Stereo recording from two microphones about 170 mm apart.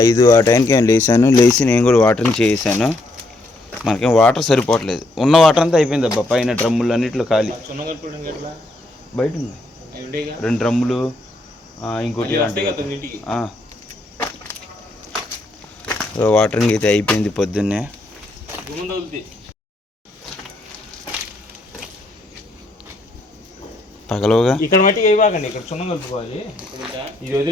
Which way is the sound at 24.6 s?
55° left (ahead or behind).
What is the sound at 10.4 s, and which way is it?
A man's voice, 5° left (ahead or behind).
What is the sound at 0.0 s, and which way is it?
A man's voice, 15° left (ahead or behind).